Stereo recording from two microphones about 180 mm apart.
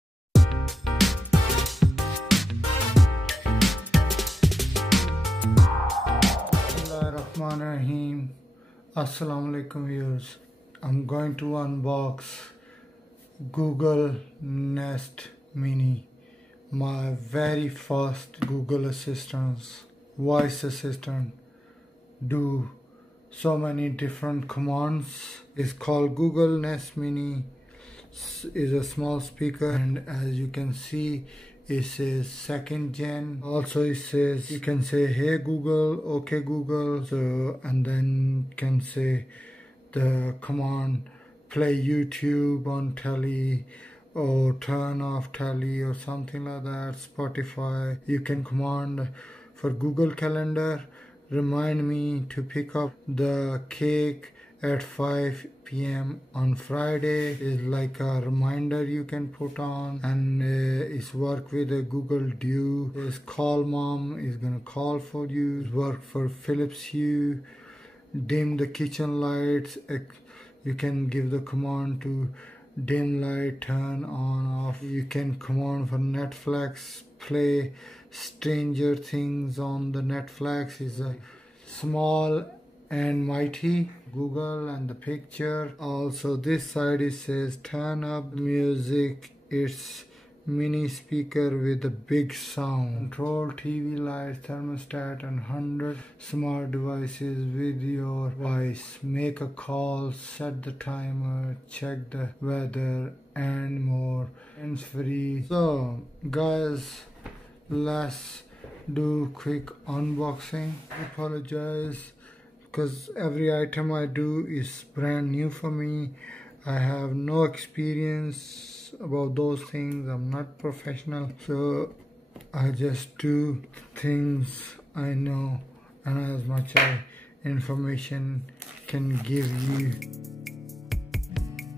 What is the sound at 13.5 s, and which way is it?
Speech, 5° left (ahead or behind).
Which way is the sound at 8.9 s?
5° left (ahead or behind).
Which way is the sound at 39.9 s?
10° left (ahead or behind).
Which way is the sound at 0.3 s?
Centre (ahead or behind).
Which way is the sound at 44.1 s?
5° left (ahead or behind).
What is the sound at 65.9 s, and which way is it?
Speech, centre (ahead or behind).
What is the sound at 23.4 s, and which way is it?
Speech, 5° left (ahead or behind).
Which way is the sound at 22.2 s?
10° left (ahead or behind).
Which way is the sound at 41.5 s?
5° left (ahead or behind).